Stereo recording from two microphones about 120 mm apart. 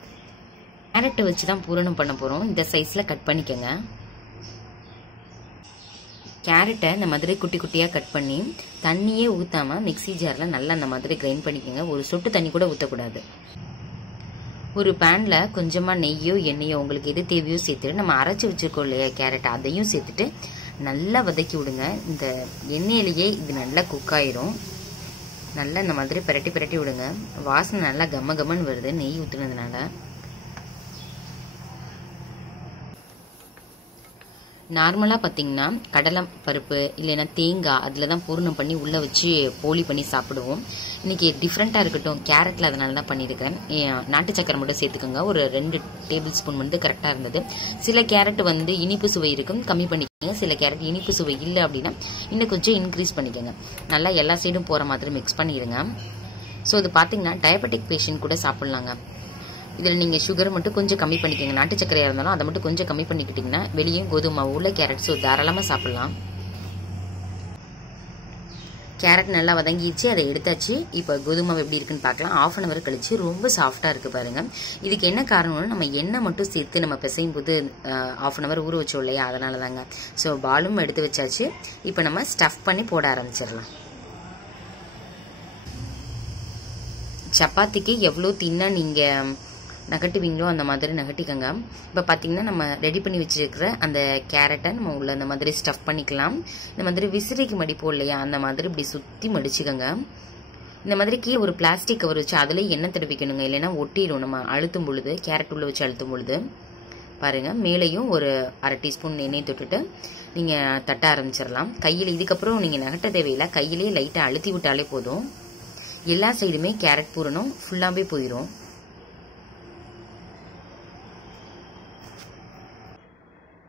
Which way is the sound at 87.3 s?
40° left (ahead or behind).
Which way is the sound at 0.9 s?
45° left (ahead or behind).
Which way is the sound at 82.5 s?
30° left (ahead or behind).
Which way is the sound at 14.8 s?
40° left (ahead or behind).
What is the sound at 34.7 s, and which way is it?
A woman's voice, 40° left (ahead or behind).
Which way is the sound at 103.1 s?
35° left (ahead or behind).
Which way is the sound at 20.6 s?
35° left (ahead or behind).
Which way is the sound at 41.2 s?
40° left (ahead or behind).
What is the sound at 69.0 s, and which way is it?
A woman's voice, 35° left (ahead or behind).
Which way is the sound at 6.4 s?
45° left (ahead or behind).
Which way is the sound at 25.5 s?
25° left (ahead or behind).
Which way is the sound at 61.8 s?
35° left (ahead or behind).